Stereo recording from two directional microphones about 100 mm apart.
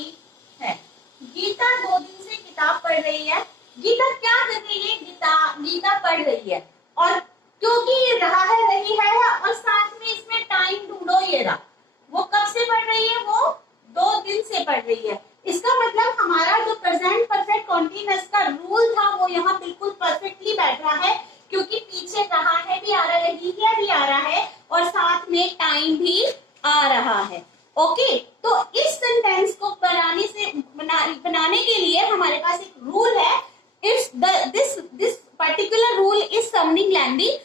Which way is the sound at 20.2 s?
30° left (ahead or behind).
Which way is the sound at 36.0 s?
60° left (ahead or behind).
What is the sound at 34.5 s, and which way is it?
Chuckle, 50° left (ahead or behind).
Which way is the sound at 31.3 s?
55° left (ahead or behind).